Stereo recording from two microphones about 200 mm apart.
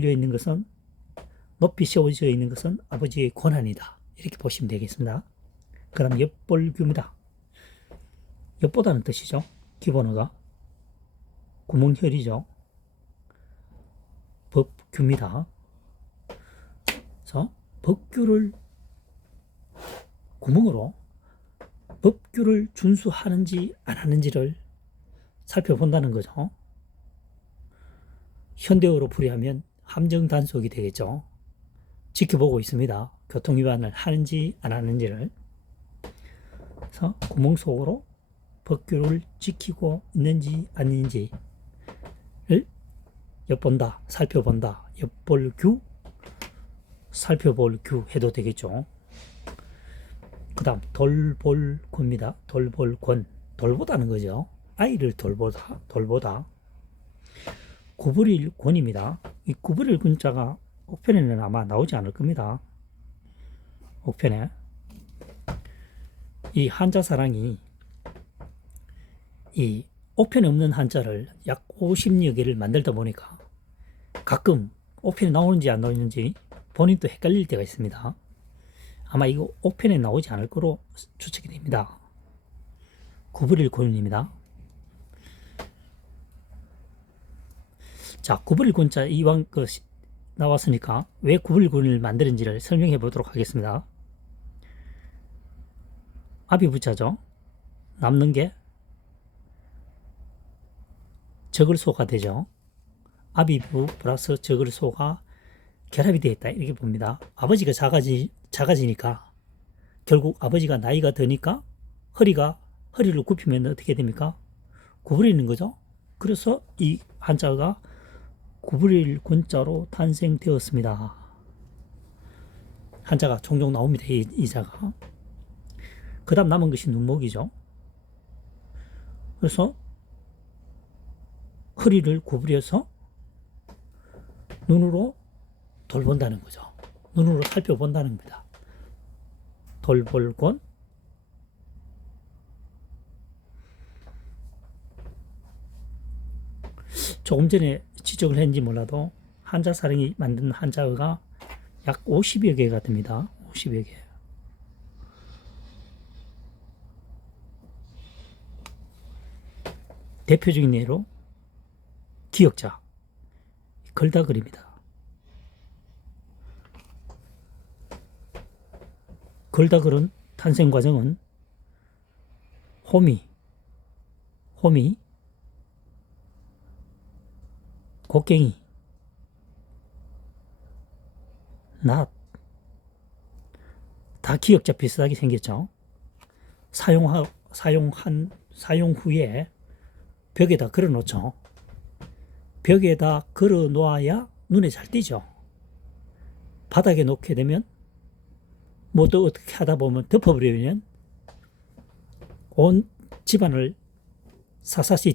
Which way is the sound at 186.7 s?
70° left (ahead or behind).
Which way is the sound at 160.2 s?
70° left (ahead or behind).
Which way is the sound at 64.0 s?
60° left (ahead or behind).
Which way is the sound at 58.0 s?
60° left (ahead or behind).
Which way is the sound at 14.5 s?
60° left (ahead or behind).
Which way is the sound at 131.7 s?
65° left (ahead or behind).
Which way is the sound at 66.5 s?
60° left (ahead or behind).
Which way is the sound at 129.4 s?
65° left (ahead or behind).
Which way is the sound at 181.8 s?
65° left (ahead or behind).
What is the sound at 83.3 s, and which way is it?
Speech, 70° left (ahead or behind).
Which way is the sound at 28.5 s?
55° left (ahead or behind).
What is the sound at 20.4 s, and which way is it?
Speech, 60° left (ahead or behind).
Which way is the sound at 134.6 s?
60° left (ahead or behind).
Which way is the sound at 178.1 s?
65° left (ahead or behind).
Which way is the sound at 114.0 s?
65° left (ahead or behind).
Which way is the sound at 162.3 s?
70° left (ahead or behind).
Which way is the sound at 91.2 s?
65° left (ahead or behind).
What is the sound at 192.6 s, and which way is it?
Speech, 55° left (ahead or behind).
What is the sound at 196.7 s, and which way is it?
Speech, 55° left (ahead or behind).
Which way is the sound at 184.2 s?
70° left (ahead or behind).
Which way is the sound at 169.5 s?
70° left (ahead or behind).